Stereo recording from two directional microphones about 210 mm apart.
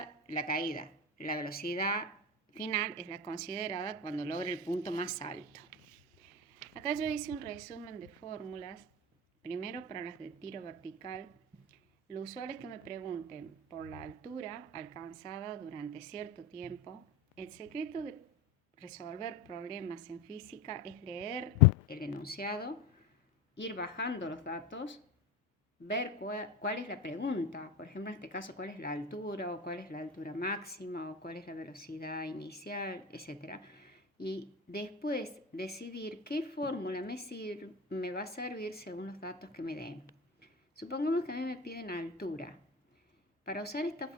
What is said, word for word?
la caída. La velocidad final es la considerada cuando logre el punto más alto. Acá yo hice un resumen de fórmulas. Primero, para las de tiro vertical, lo usual es que me pregunten por la altura alcanzada durante cierto tiempo. El secreto de resolver problemas en física es leer el enunciado, ir bajando los datos, ver cuál, cuál es la pregunta. Por ejemplo, en este caso, cuál es la altura, o cuál es la altura máxima, o cuál es la velocidad inicial, etcétera. Y después decidir qué fórmula me, sirve, me va a servir según los datos que me den. Supongamos que a mí me piden altura. Para usar esta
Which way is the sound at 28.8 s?
40° left (ahead or behind).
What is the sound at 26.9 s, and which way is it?
Speech, 50° left (ahead or behind).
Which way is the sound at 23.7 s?
50° left (ahead or behind).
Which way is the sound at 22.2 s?
45° left (ahead or behind).